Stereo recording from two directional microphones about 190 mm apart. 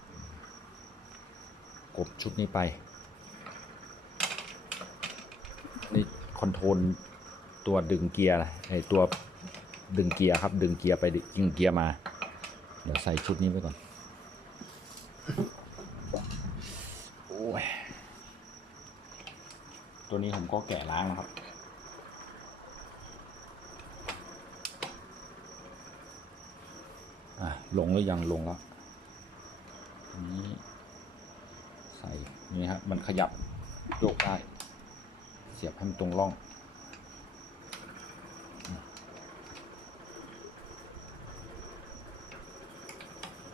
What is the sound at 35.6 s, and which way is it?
Speech, 20° left (ahead or behind).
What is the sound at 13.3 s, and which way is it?
Speech, 40° right (ahead or behind).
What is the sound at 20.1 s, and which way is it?
Speech, 30° left (ahead or behind).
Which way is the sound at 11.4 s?
Centre (ahead or behind).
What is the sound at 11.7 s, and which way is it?
Speech, 15° right (ahead or behind).